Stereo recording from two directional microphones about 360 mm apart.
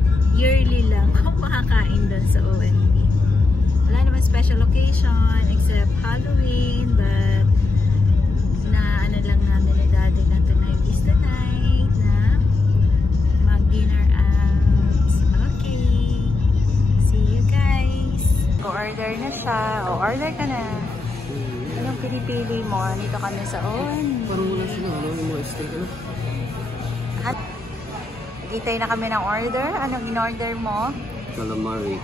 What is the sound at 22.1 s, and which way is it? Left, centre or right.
Speech, centre.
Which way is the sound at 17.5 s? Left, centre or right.
Centre.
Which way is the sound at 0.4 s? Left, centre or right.
Centre.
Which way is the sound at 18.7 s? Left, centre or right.
Centre.